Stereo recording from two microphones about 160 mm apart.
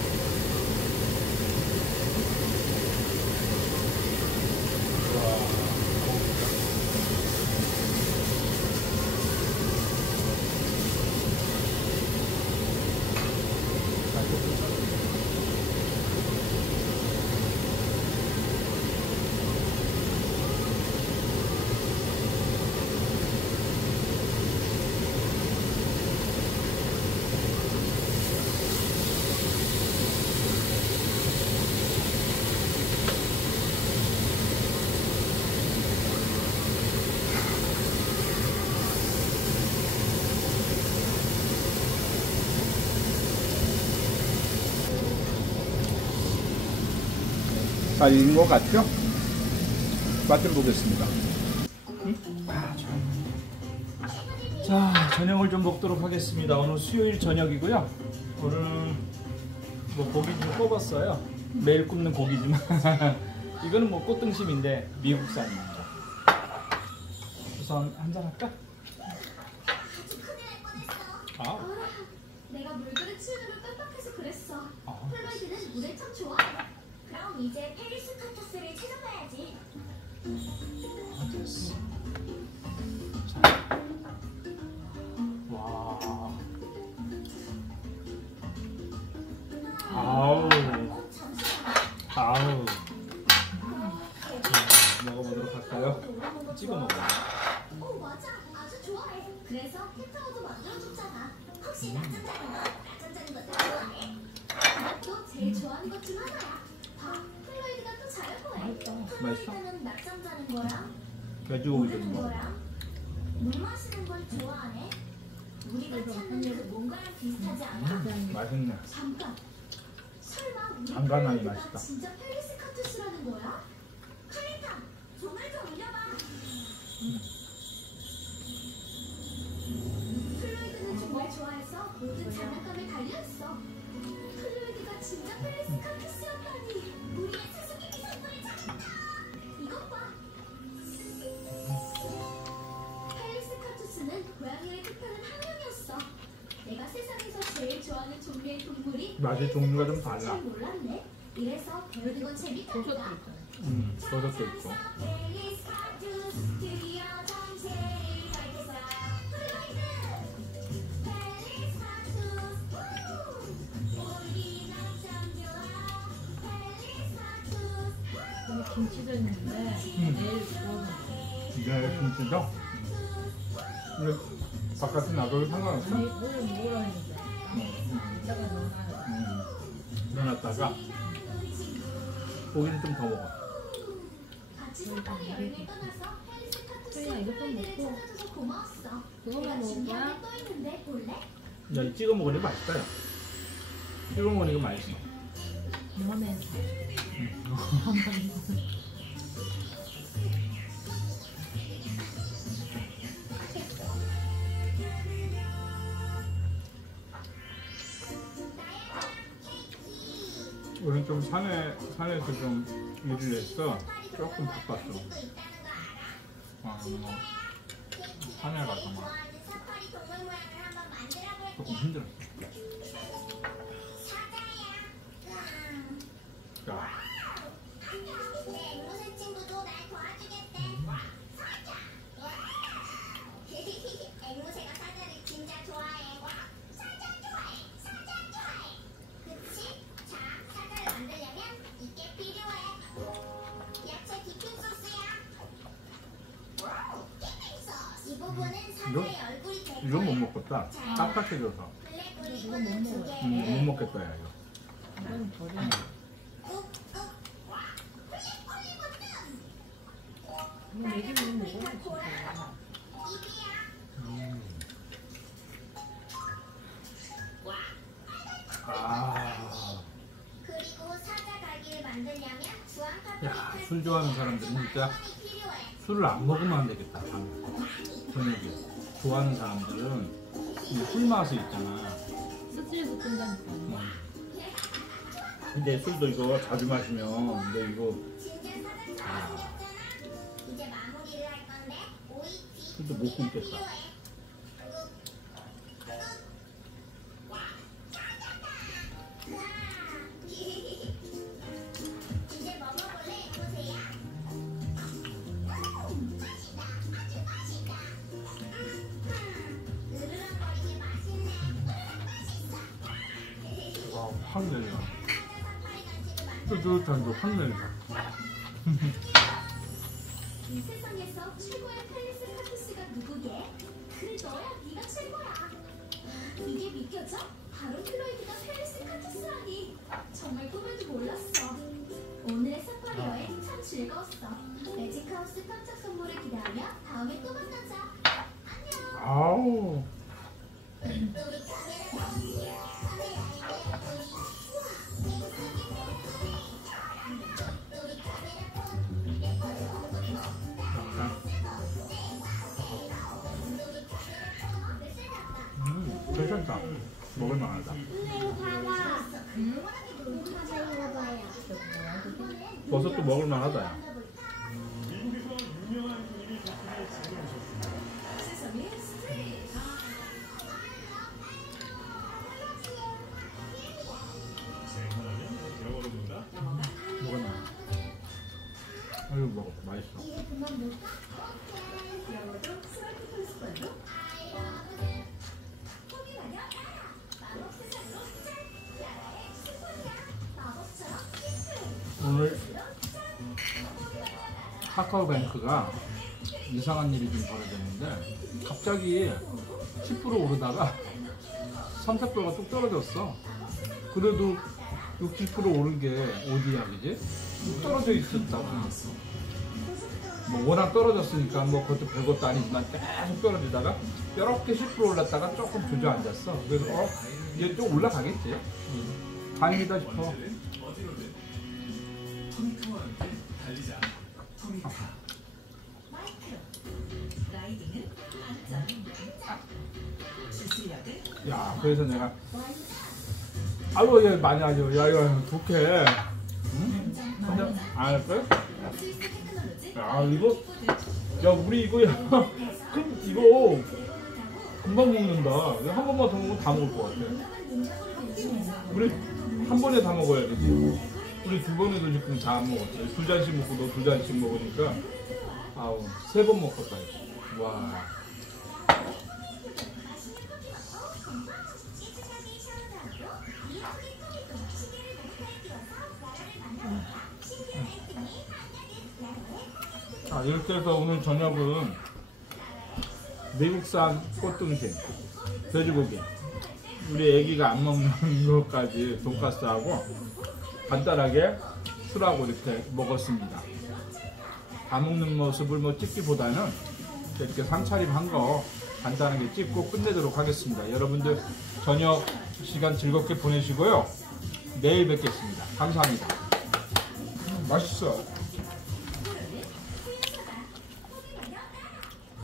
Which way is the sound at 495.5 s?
20° left (ahead or behind).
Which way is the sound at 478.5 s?
20° left (ahead or behind).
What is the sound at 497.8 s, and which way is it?
Speech, 30° left (ahead or behind).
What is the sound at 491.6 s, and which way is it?
Speech, 35° left (ahead or behind).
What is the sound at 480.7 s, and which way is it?
Speech, 20° left (ahead or behind).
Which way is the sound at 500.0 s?
40° left (ahead or behind).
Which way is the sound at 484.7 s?
20° left (ahead or behind).